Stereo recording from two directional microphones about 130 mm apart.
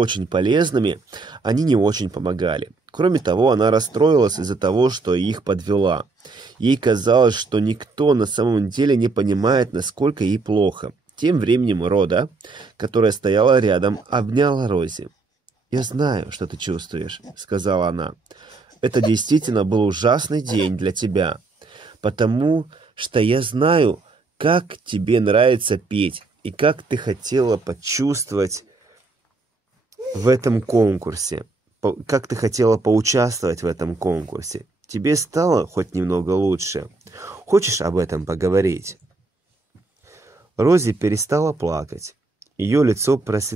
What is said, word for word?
очень полезными, они не очень помогали. Кроме того, она расстроилась из-за того, что их подвела. Ей казалось, что никто на самом деле не понимает, насколько ей плохо. Тем временем Рода, которая стояла рядом, обняла Рози. «Я знаю, что ты чувствуешь», — сказала она. «Это действительно был ужасный день для тебя, потому что я знаю, как тебе нравится петь и как ты хотела почувствовать в этом конкурсе, как ты хотела поучаствовать в этом конкурсе. Тебе стало хоть немного лучше? Хочешь об этом поговорить?» Рози перестала плакать. Ее лицо просветлело.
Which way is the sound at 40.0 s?
20° right (ahead or behind).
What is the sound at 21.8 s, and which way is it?
Speech, 40° right (ahead or behind).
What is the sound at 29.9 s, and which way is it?
Speech, 25° right (ahead or behind).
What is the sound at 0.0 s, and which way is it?
Speech, 35° right (ahead or behind).